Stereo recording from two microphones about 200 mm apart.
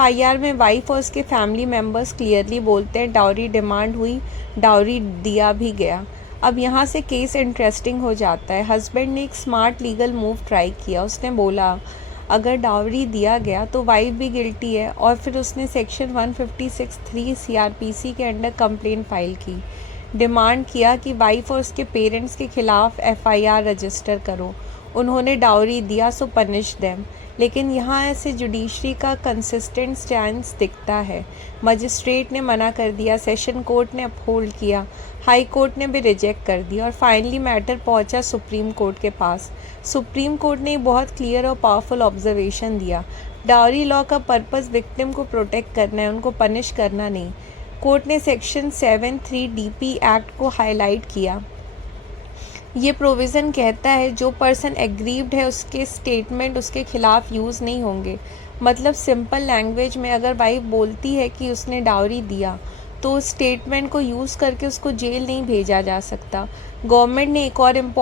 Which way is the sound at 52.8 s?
35° left (ahead or behind).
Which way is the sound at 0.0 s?
40° left (ahead or behind).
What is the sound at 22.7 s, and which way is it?
A woman's voice, 40° left (ahead or behind).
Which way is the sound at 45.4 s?
40° left (ahead or behind).